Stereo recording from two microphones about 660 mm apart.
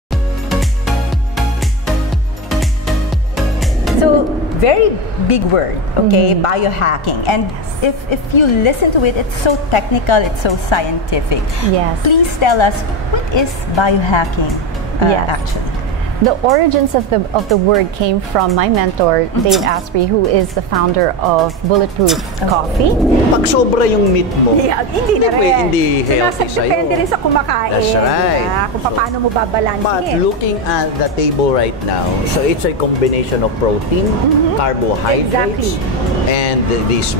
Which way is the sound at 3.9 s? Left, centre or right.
Centre.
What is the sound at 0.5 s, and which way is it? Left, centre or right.
Music, centre.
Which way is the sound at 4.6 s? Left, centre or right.
Left.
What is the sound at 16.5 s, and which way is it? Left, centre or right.
Speech, right.